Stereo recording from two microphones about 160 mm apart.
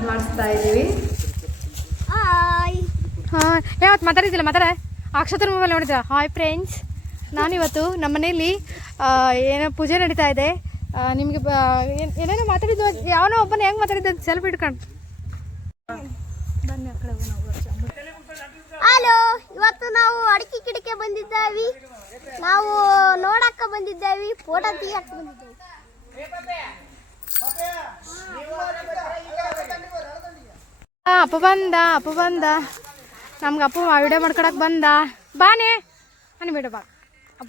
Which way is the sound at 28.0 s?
15° right (ahead or behind).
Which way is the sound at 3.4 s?
20° left (ahead or behind).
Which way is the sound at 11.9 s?
45° left (ahead or behind).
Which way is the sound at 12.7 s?
20° left (ahead or behind).